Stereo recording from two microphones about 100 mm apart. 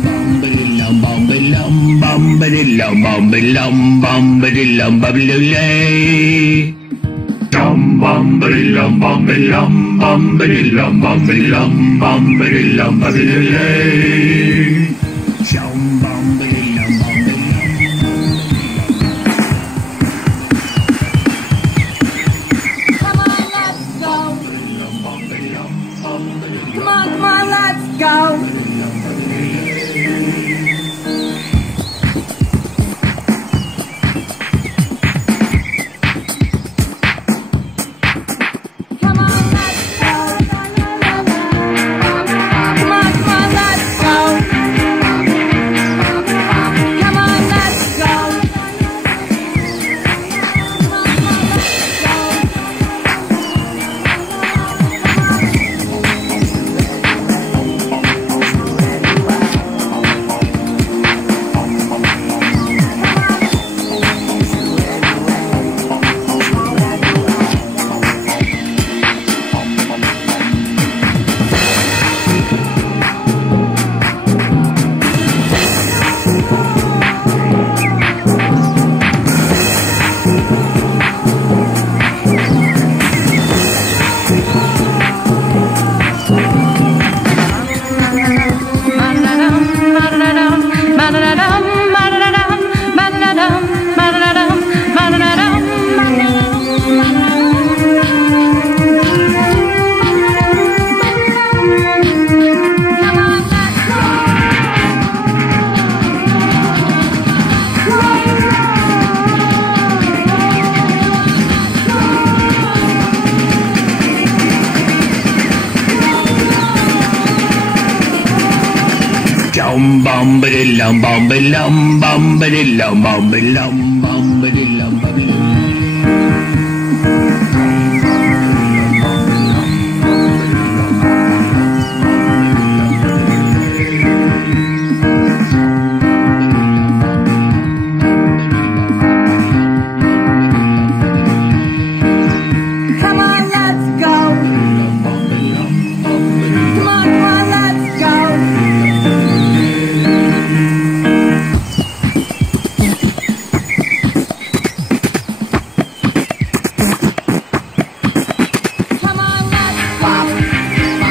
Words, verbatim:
Bum bum bum bum bum bum bum bum bum bum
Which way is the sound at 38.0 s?
Centre (ahead or behind).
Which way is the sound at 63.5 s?
15° right (ahead or behind).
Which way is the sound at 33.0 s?
35° right (ahead or behind).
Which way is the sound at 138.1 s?
30° left (ahead or behind).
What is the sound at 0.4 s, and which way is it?
Music, 50° left (ahead or behind).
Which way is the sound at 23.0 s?
50° left (ahead or behind).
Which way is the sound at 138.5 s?
40° left (ahead or behind).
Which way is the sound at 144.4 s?
40° left (ahead or behind).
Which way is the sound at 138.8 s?
30° left (ahead or behind).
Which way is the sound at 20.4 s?
5° left (ahead or behind).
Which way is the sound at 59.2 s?
10° left (ahead or behind).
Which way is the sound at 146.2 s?
Centre (ahead or behind).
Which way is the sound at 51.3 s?
55° left (ahead or behind).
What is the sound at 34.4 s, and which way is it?
Music, 15° right (ahead or behind).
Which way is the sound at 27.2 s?
30° left (ahead or behind).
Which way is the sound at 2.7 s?
5° left (ahead or behind).